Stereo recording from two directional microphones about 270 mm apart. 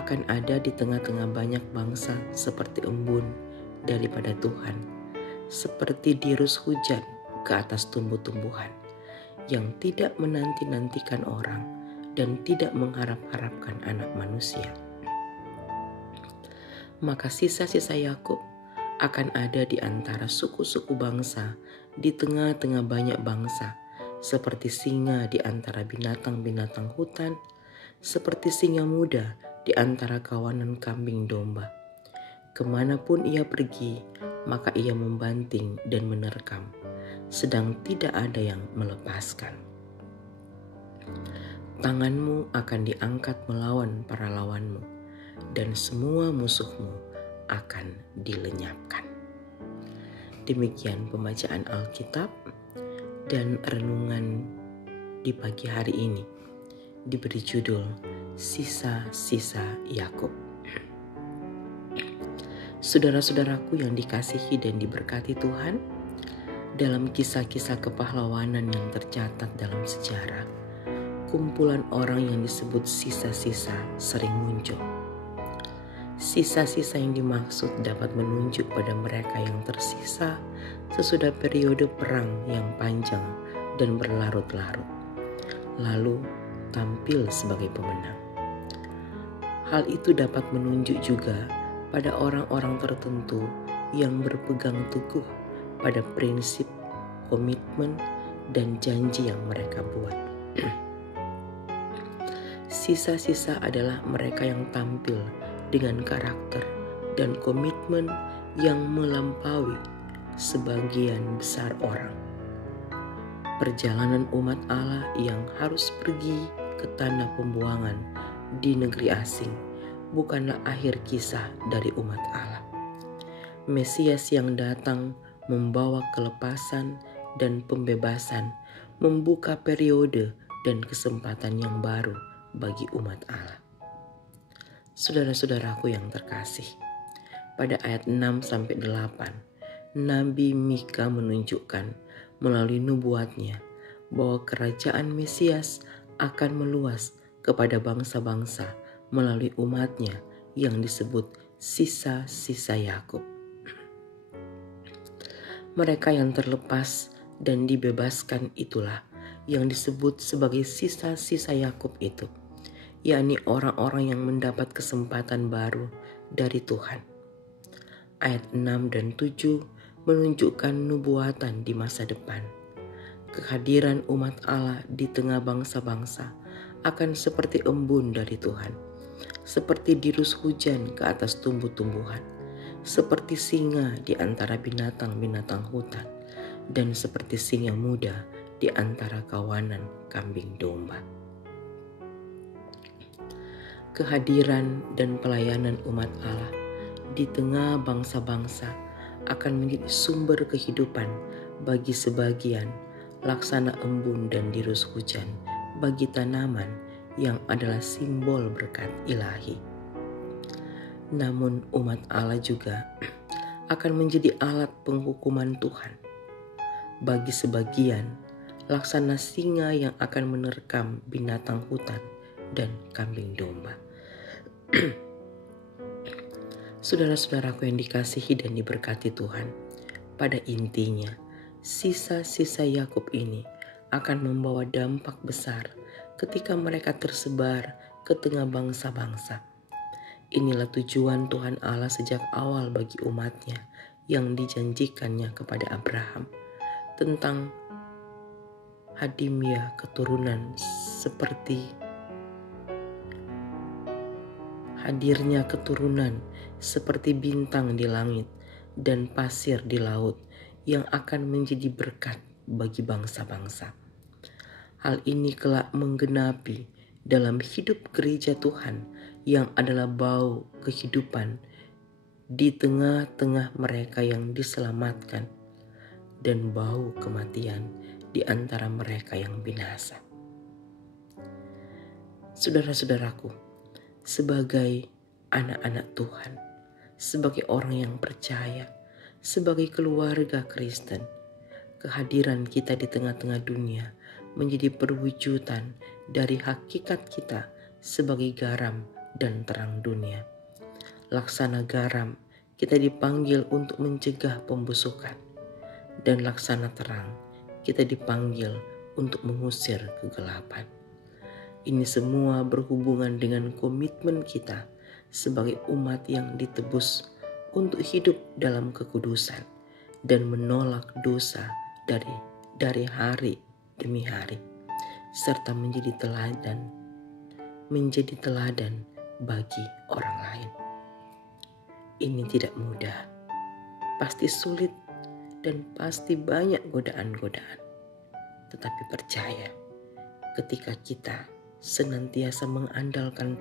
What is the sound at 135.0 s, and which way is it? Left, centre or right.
Speech, left.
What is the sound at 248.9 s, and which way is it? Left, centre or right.
Speech, left.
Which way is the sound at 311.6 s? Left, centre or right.
Left.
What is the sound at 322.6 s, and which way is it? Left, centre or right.
Speech, left.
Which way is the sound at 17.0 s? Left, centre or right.
Left.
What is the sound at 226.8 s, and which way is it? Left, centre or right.
Speech, left.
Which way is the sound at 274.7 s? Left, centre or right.
Left.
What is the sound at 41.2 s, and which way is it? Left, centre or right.
Speech, left.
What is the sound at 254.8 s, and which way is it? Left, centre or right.
Speech, left.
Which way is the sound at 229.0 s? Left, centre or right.
Left.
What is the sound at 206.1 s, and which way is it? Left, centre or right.
Speech, left.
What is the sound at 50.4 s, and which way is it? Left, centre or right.
Speech, left.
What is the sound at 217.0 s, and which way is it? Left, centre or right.
Speech, left.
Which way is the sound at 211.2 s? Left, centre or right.
Left.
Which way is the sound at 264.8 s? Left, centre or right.
Left.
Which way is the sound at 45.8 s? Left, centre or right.
Left.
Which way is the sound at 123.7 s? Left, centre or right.
Left.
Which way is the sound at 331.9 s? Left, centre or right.
Left.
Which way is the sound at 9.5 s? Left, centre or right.
Left.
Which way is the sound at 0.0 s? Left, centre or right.
Left.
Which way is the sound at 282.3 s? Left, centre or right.
Left.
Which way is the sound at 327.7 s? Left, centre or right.
Left.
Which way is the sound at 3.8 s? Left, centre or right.
Left.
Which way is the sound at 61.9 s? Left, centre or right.
Left.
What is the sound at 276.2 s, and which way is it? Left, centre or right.
Speech, left.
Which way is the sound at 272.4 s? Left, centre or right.
Left.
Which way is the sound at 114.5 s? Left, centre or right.
Left.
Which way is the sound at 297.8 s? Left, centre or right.
Left.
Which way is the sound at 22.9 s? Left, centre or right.
Left.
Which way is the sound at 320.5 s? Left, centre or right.
Left.